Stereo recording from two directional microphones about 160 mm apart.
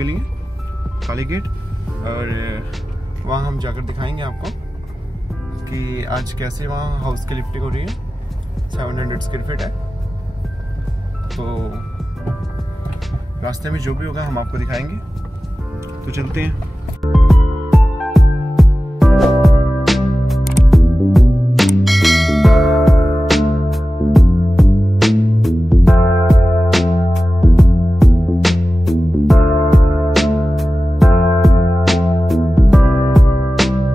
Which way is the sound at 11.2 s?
Centre (ahead or behind).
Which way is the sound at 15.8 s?
20° right (ahead or behind).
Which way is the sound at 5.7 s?
20° right (ahead or behind).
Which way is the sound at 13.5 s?
25° right (ahead or behind).